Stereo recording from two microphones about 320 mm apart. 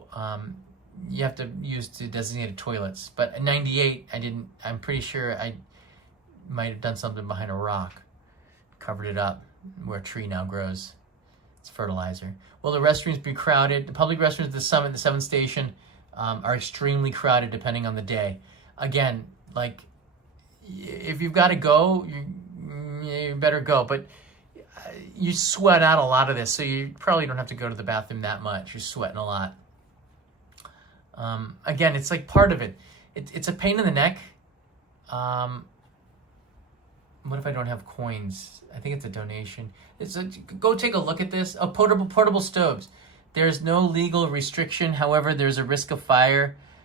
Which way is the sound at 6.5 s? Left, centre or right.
Centre.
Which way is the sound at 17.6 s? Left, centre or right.
Centre.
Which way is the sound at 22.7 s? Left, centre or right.
Centre.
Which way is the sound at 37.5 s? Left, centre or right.
Centre.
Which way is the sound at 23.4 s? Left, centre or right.
Centre.